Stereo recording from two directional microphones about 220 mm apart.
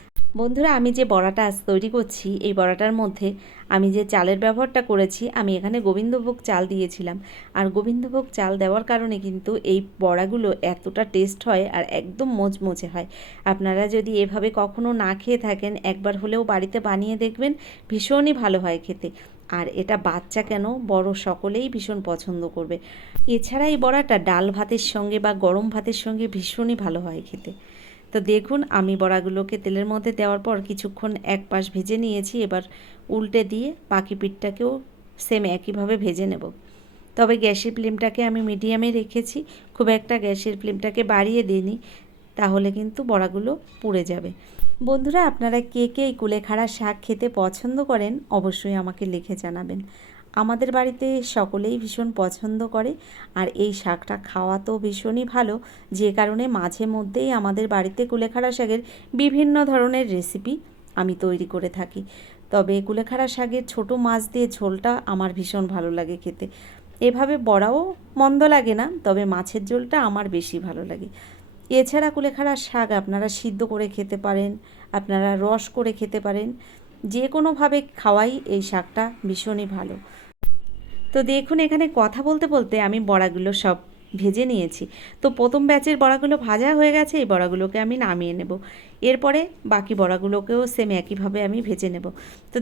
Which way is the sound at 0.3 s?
25° right (ahead or behind).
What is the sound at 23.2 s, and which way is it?
Speech, 25° right (ahead or behind).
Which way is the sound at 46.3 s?
25° right (ahead or behind).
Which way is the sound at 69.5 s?
25° right (ahead or behind).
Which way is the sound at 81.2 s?
25° right (ahead or behind).